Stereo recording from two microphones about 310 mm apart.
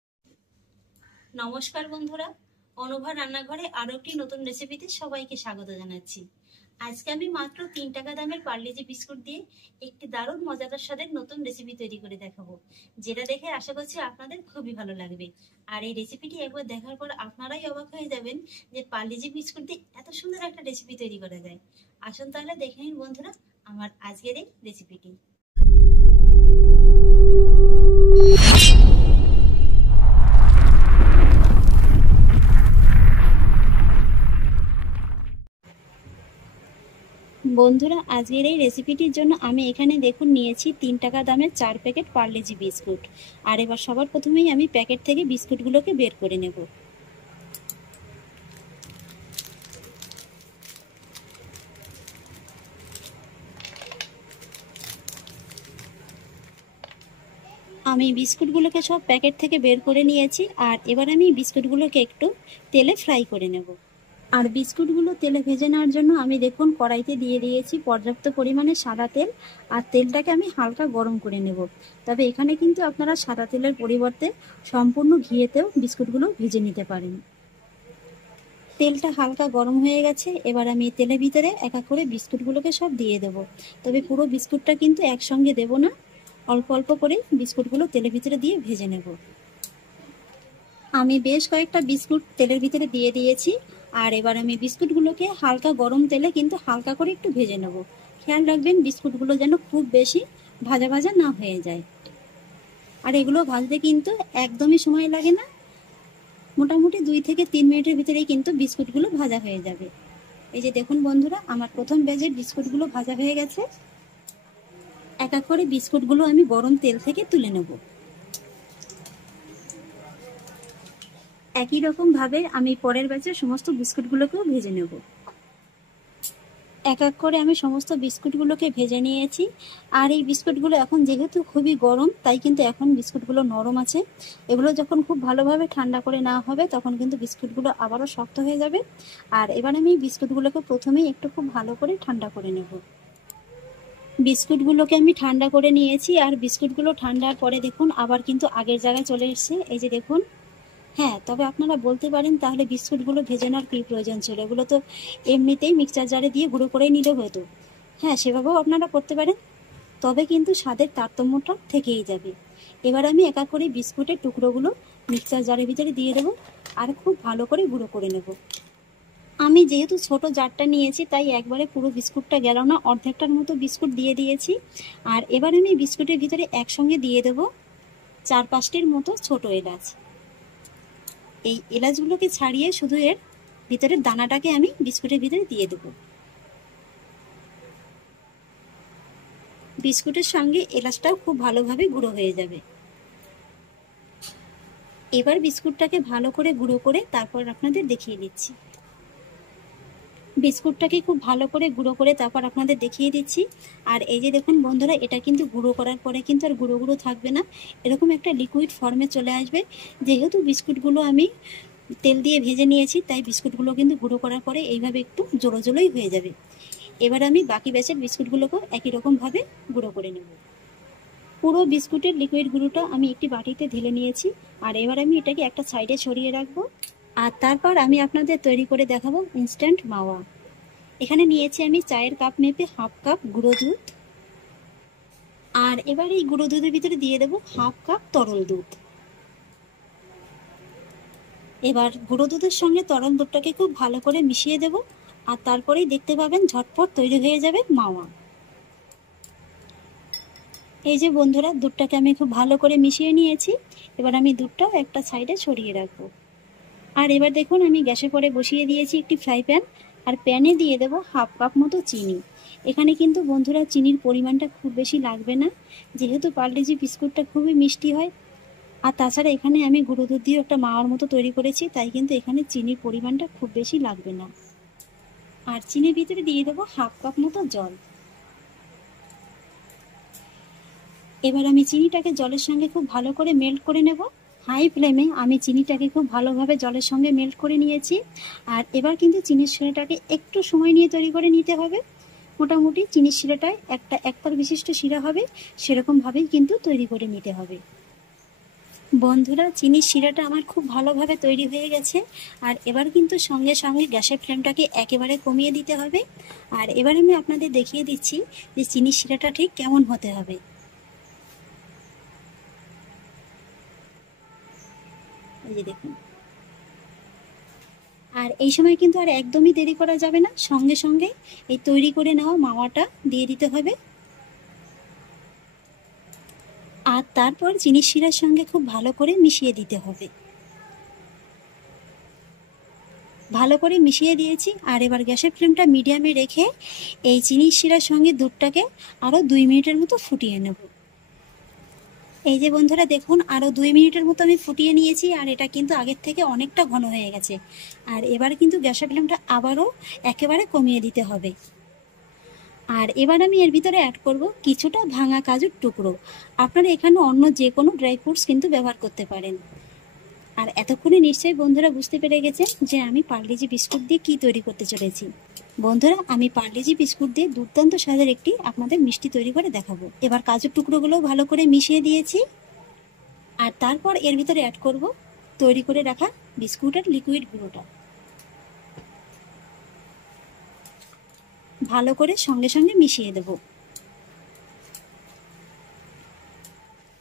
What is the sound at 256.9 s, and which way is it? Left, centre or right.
Speech, centre.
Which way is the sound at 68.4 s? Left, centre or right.
Centre.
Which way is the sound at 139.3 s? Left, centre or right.
Centre.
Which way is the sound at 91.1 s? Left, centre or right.
Centre.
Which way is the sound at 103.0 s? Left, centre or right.
Centre.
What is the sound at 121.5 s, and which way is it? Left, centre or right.
A woman's voice, centre.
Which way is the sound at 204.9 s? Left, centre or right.
Centre.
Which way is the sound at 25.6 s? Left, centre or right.
Centre.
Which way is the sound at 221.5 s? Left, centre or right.
Centre.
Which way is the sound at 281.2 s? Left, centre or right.
Centre.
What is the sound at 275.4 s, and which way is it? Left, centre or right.
A woman's voice, centre.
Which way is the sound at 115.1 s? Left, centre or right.
Centre.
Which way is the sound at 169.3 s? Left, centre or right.
Centre.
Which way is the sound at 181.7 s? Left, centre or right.
Centre.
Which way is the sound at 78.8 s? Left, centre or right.
Centre.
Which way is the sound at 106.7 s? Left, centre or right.
Centre.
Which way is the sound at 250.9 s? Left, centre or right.
Centre.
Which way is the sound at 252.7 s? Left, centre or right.
Centre.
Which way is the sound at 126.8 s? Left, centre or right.
Centre.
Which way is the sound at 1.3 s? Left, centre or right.
Centre.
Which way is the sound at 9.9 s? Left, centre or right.
Centre.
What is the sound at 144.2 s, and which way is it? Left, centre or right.
A woman's voice, centre.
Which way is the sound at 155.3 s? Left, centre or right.
Centre.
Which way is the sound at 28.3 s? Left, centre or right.
Centre.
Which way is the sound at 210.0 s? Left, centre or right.
Centre.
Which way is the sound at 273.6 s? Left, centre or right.
Centre.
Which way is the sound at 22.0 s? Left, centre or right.
Centre.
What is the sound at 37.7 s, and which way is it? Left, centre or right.
A woman's voice, left.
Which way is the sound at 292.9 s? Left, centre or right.
Centre.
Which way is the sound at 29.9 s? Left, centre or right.
Centre.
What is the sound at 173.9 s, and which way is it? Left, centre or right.
A woman's voice, centre.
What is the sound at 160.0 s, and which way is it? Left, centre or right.
Speech, centre.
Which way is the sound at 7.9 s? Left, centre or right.
Centre.